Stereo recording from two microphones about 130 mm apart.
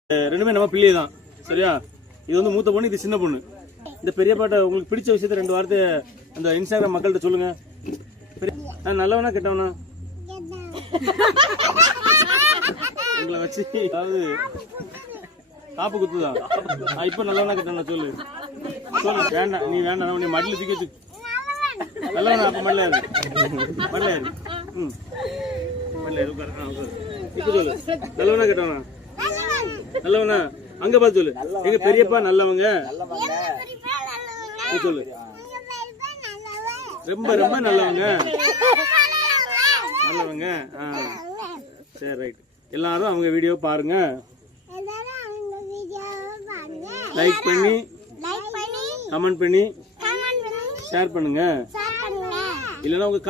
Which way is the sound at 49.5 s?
35° right (ahead or behind).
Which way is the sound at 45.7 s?
20° right (ahead or behind).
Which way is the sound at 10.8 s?
40° right (ahead or behind).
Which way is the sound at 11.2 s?
40° right (ahead or behind).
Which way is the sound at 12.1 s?
20° right (ahead or behind).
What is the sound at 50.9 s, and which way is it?
A child's voice, 25° right (ahead or behind).